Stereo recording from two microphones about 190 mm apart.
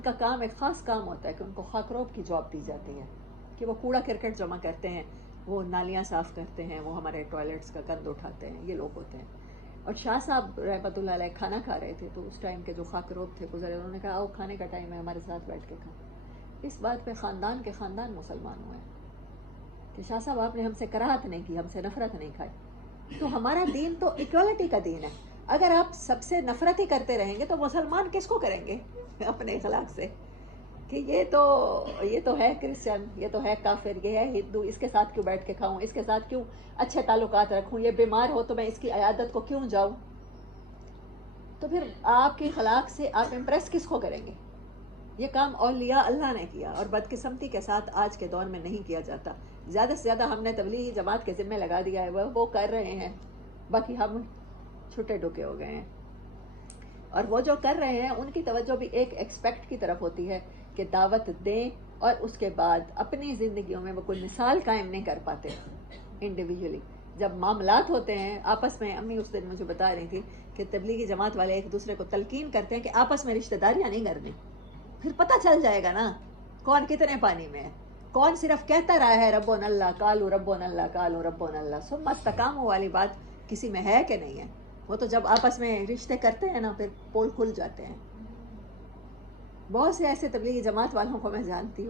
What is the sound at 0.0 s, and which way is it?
A woman's voice, 10° right (ahead or behind).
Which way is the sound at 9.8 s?
10° right (ahead or behind).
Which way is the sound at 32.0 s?
10° right (ahead or behind).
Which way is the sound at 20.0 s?
10° right (ahead or behind).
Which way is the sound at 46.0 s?
10° right (ahead or behind).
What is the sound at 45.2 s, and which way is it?
A woman's voice, 10° right (ahead or behind).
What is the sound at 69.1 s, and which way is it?
A woman's voice, 10° right (ahead or behind).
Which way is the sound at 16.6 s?
10° right (ahead or behind).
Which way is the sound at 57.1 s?
10° right (ahead or behind).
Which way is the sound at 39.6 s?
5° right (ahead or behind).